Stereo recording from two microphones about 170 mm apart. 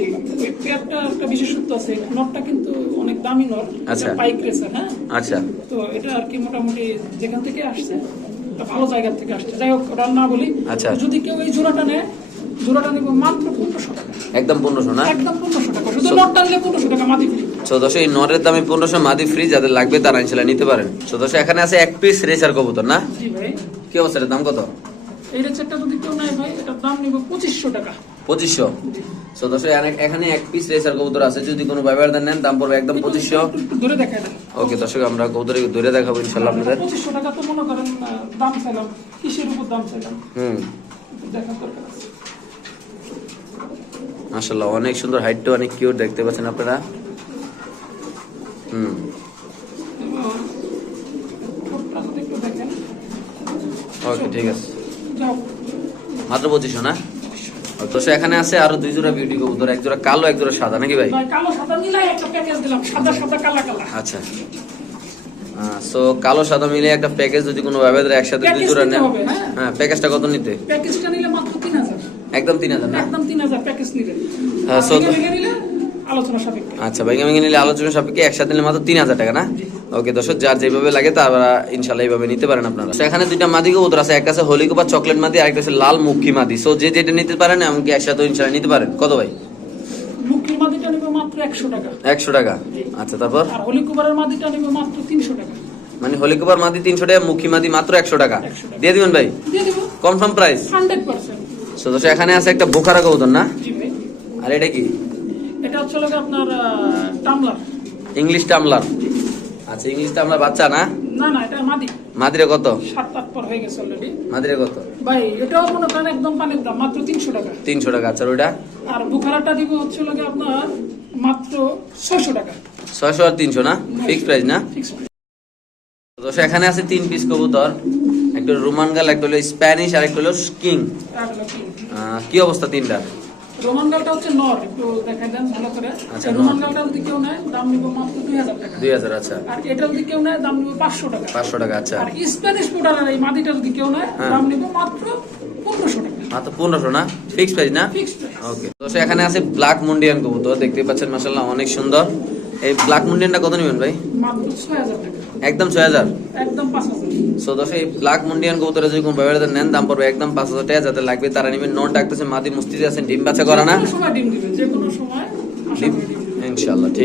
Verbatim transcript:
একটা বিশেষত্ব আছে, নটটা কিন্তু অনেক দামি নট, পাইক রেসার। হ্যাঁ, আচ্ছা। তো এটা আর কি মোটামুটি যেখান থেকে আসছে ভালো জায়গা থেকে আসছে। যাই হোক, ওটা না বলি। আচ্ছা, যদি কেউ এই জোড়াটা নেয়, জোড়াটা নিব মাত্র পনেরোশো টাকা। একদম পনেরোশো না? একদম পনেরোশো টাকা। শুধু নটটা নিলে পনেরোশো টাকা মাদি ফ্রি। চোদ্দশো এই নটের দামে পনেরোশো মাদি ফ্রি। যাদের লাগবে তারা ইনশাআল্লাহ নিতে পারেন। চোদ্দশো এখানে আছে এক পিস রেসার কবুতর না? জি ভাই। কি অবস্থা, এর দাম কত? এই রেসারটা যদি কেউ নেয় ভাই, এটার দাম নিব পঁচিশশো টাকা। পঁচিশশো। চোদ্দশো এখানে এক পিস রেসার কবুতর আছে, যদি কোনো ব্যবহার নেন দাম পড়বে একদম পঁচিশশো। ধরে দেখায় না? ওকে দর্শক, আমরা কবুতর ধরে দেখাবো ইনশাআল্লাহ আপনাদের। পঁচিশশো টাকা তো মনে করেন দাম চাইলাম, কিসের উপর দাম চাইলাম? হুম, দেখা দরকার আছে। মাশাআল্লাহ, অনেক সুন্দর, হাইটটা অনেক কিউট দেখতে পাচ্ছেন আপনারা। হুম, ওকে ঠিক আছে। মাত্র পঁচিশশো না? তো এখানে আছে আরো দুই জোড়া বিউটি কবুতর, এক জোড়া কালো, এক জোড়া সাদা নাকি ভাই? কালো সাদা মিলাই একটা প্যাকেজ দিলাম, সাদা সাদা কালা কালা। আচ্ছা, সো কালো সাদা মিলে একটা প্যাকেজ, যদি কোনো ভাবে একসাথে দুই জোড়া নেন। হ্যাঁ, প্যাকেজটা কত নিতে? প্যাকেজটা নিলে মাত্র তিন হাজার। একদম তিন হাজার না? একদম তিন হাজার প্যাকেজ নিলে। হ্যাঁ, সো নিলে আলোচনা সাপেক্ষে। আচ্ছা, ভাই ভেঙে নিলে আলোচনা সাপেক্ষে একসাথে নিলে মাত্র তিন হাজার টাকা না? ওকে দর্শক, যার যেভাবে লাগে তারা ইনশাআল্লাহ এইভাবে নিতে পারেন আপনারা। এখানে দুইটা মাদি কবুতর আছে, একটা আছে হলিকোপা চকলেট মাদি, আর একটা আছে লাল মুখী মাদি। সো যে যেটা নিতে পারেন এমনকি একসাথে ইনশাআল্লাহ নিতে পারেন। কত ভাই? মুখী মাদিটা নিব মাত্র একশো টাকা। একশো টাকা। আচ্ছা, তারপর? আর হলিকোপার মাদিটা নিব মাত্র তিনশো টাকা। মানে হলিকোপার মাদি তিনশো টাকা, মুখী মাদি মাত্র একশো টাকা। দিয়ে দিবেন ভাই? দিয়ে দিব। Confirm price? Hundred percent. So দর্শক, এখানে আছে একটা বোখারা কবুতর না? জি ভাই। আর এটা কি? এটা হচ্ছে আপনার টামলার, ইংলিশ টামলার। আচ্ছা, ইংলিশ টামলার বাচ্চা না? না না, এটা মাদি। মাদিরে কত? সাত আট পর হয়ে গেছে অলরেডি। মাদিরে কত ভাই? এটাও মনে করেন একদম পানির দাম, মাত্র তিনশো টাকা। তিনশো টাকা। আচ্ছা, ওইটা? আর বুখারাটা দিব হচ্ছে লাগে আপনার মাত্র ছয়শো টাকা। ছয়শো আর তিনশো না? ফিক্সড প্রাইস না? Fixed price. তো এখানে আছে তিন পিস কবুতর, একটা রোমান গাল, একটা হলো স্প্যানিশ, আর একটা হলো কিং। কি অবস্থা তিনটা? রোমান গালটা হচ্ছে নর, একটু দেখাই দেন ভালো করে। আচ্ছা, রোমান গালটা যদি কেউ নেয় দাম নিব মাত্র দুই হাজার টাকা। দুই হাজার। আচ্ছা। আর এটা যদি কেউ নেয় দাম নিব পাঁচশো টাকা। পাঁচশো টাকা। আচ্ছা। আর স্প্যানিশ পোটার এই মাদিটা যদি কেউ নেয় দাম নিব মাত্র পনেরোশো টাকা। মাত্র পনেরোশো না? ফিক্সড প্রাইস না? Fixed price. ওকে। তো এখানে আছে ব্ল্যাক মুন্ডিয়ান কবুতর, দেখতে পাচ্ছেন মাশাআল্লাহ অনেক সুন্দর। এই ব্ল্যাক মুন্ডিয়ানটা কত নেবেন ভাই? মাত্র ছয় হাজার টাকা। একদম ছয় হাজার? একদম পাঁচ হাজার। সো দর্শক, এই ব্ল্যাক মুন্ডিয়ান কবুতরে যদি কোনো ব্যবহার নেন দাম পড়বে একদম পাঁচ হাজার টাকা। যাদের লাগবে তারা নেবেন। নন ডাকতেছে মাদি মুস্তিতে আছেন, ডিম বাচ্চা করা না? যে কোনো সময় ডিম দিবে, যে কোনো সময় ইনশাআল্লাহ।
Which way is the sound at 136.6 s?
70° right (ahead or behind).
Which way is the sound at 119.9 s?
50° right (ahead or behind).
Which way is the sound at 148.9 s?
5° left (ahead or behind).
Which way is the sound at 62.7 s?
55° right (ahead or behind).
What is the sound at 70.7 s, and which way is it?
Speech, 75° right (ahead or behind).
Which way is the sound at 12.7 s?
25° right (ahead or behind).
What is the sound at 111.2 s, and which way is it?
A woman's voice, 65° right (ahead or behind).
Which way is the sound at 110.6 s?
Centre (ahead or behind).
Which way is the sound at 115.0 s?
20° right (ahead or behind).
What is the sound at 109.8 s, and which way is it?
Speech, 25° left (ahead or behind).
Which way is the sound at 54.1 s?
5° left (ahead or behind).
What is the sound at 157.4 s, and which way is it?
A man's voice, 5° left (ahead or behind).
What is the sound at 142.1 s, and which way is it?
A woman's voice, 70° right (ahead or behind).